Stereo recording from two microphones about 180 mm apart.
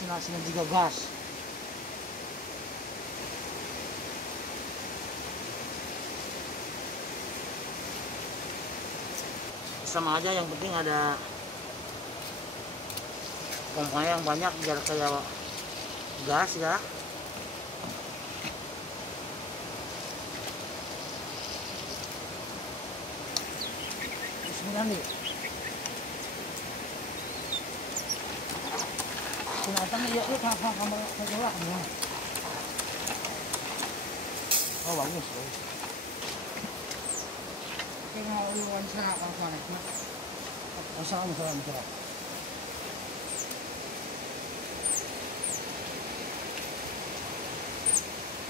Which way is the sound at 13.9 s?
5° right (ahead or behind).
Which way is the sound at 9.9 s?
20° right (ahead or behind).